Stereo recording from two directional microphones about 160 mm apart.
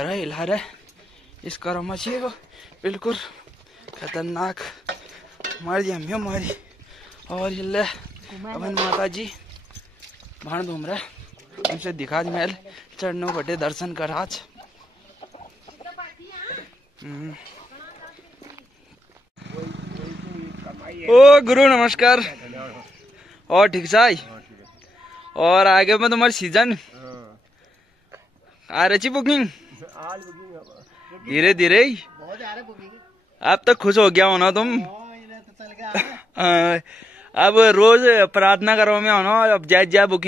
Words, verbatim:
हिला रहा है इस करो मछली को, बिल्कुल खतरनाक मार दिया हमें मारी। और ये अपन माता जी भाण घूम रहा है, उनसे दिखा महल चढ़ने बटे दर्शन कर आज। ओ गुरु नमस्कार। और ठीक साई और आगे में तुम्हारी सीजन आ रही बुकिंग धीरे धीरे। अब तो खुश हो गया हो ना तुम। अब रोज प्रार्थना करो में हो ना, अब जय जय बुकिंग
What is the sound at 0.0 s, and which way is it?
Speech, centre (ahead or behind).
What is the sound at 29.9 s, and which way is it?
Speech, 30° right (ahead or behind).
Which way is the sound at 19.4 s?
90° right.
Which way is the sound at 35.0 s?
45° right (ahead or behind).